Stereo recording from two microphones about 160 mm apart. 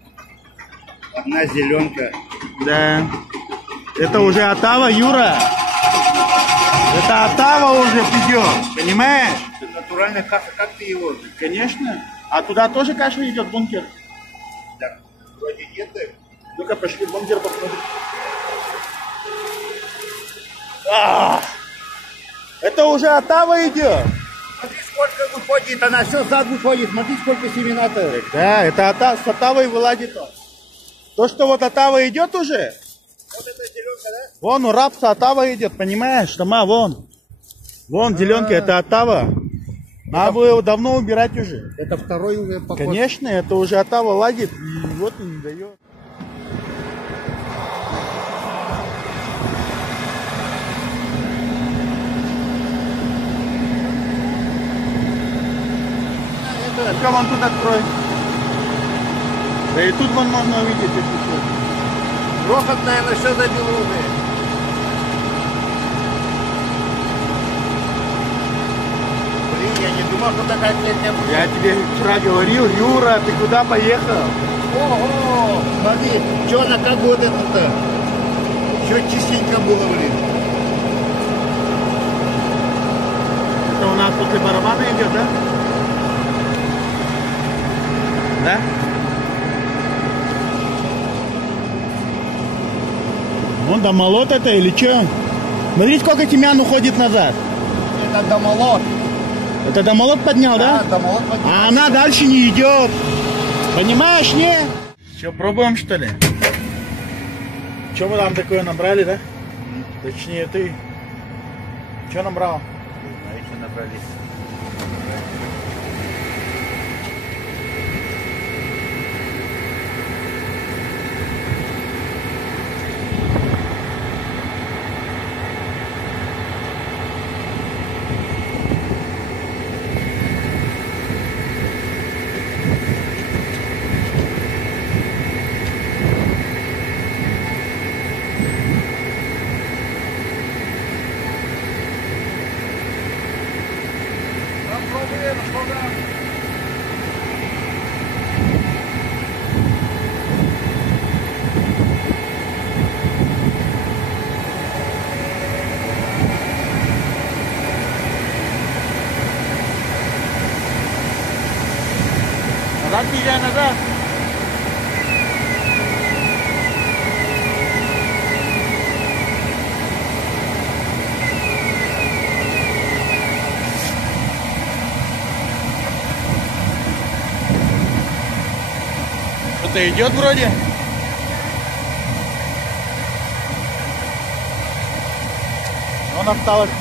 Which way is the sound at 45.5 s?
15° left (ahead or behind).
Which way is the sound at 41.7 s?
35° right (ahead or behind).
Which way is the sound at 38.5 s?
5° right (ahead or behind).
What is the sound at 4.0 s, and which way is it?
A man's voice, 20° left (ahead or behind).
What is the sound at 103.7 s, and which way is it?
Speech, 35° right (ahead or behind).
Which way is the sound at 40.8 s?
10° left (ahead or behind).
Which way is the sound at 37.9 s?
15° left (ahead or behind).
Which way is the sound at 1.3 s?
55° left (ahead or behind).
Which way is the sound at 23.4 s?
20° right (ahead or behind).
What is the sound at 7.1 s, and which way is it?
A man's voice, 20° left (ahead or behind).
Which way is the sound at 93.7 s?
55° right (ahead or behind).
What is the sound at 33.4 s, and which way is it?
Speech, 45° right (ahead or behind).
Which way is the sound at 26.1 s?
30° right (ahead or behind).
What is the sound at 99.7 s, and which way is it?
Speech, 55° right (ahead or behind).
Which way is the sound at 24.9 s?
20° left (ahead or behind).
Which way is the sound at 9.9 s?
90° left.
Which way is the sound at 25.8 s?
15° right (ahead or behind).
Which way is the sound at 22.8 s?
20° right (ahead or behind).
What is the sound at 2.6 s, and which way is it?
Speech, 15° left (ahead or behind).